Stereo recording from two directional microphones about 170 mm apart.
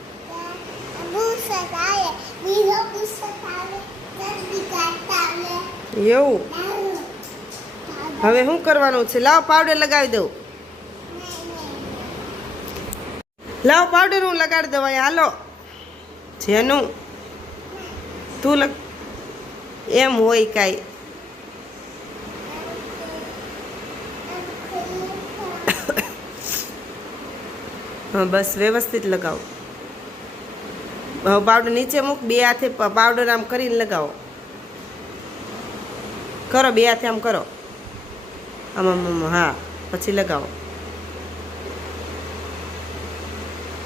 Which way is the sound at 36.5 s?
5° right (ahead or behind).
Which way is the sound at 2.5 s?
20° right (ahead or behind).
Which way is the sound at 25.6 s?
10° right (ahead or behind).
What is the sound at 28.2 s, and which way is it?
A woman's voice, 10° right (ahead or behind).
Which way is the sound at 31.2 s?
10° right (ahead or behind).